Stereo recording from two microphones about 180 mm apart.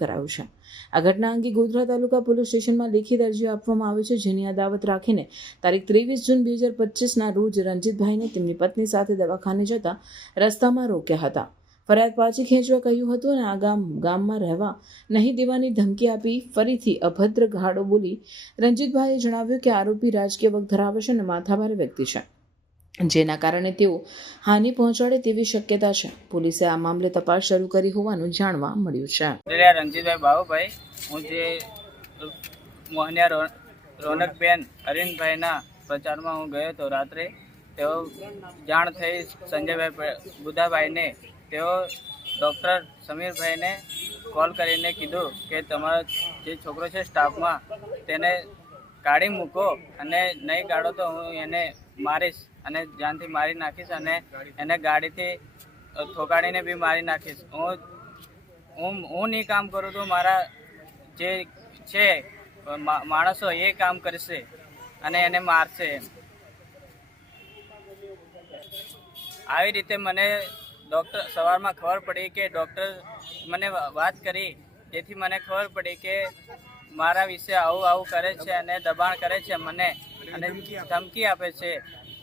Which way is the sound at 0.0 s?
25° right (ahead or behind).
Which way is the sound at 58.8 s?
15° right (ahead or behind).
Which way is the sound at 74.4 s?
35° left (ahead or behind).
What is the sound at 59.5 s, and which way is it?
A man's voice, centre (ahead or behind).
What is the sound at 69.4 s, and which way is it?
Speech, 5° right (ahead or behind).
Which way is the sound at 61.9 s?
5° right (ahead or behind).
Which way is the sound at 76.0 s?
Centre (ahead or behind).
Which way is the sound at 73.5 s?
5° right (ahead or behind).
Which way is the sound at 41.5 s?
Centre (ahead or behind).